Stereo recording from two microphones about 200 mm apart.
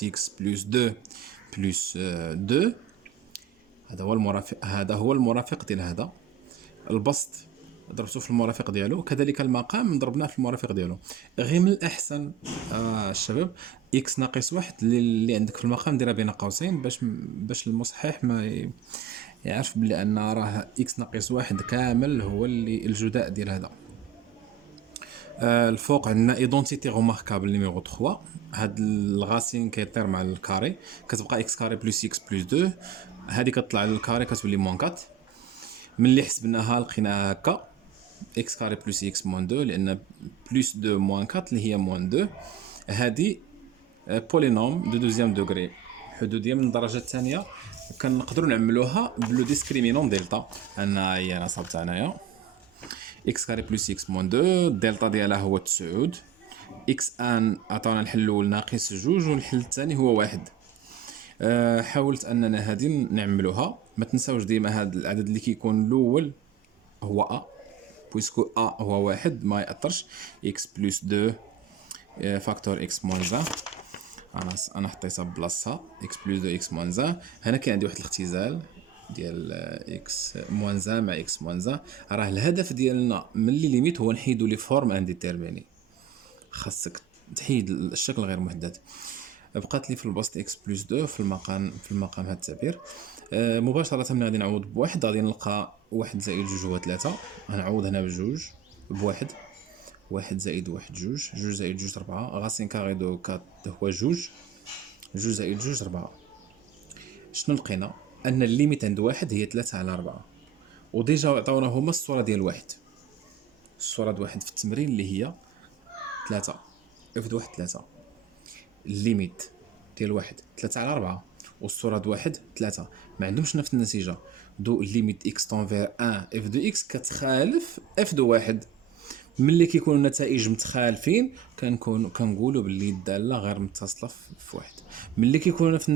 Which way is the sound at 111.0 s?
50° right (ahead or behind).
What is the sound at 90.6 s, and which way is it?
Speech, 45° right (ahead or behind).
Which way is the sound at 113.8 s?
50° right (ahead or behind).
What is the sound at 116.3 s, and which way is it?
Speech, 45° right (ahead or behind).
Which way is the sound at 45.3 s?
50° right (ahead or behind).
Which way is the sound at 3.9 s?
45° right (ahead or behind).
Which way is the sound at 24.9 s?
50° right (ahead or behind).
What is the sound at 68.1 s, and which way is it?
Speech, 45° right (ahead or behind).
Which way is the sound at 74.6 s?
40° right (ahead or behind).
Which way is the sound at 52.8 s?
50° right (ahead or behind).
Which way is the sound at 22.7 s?
50° right (ahead or behind).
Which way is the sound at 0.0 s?
50° right (ahead or behind).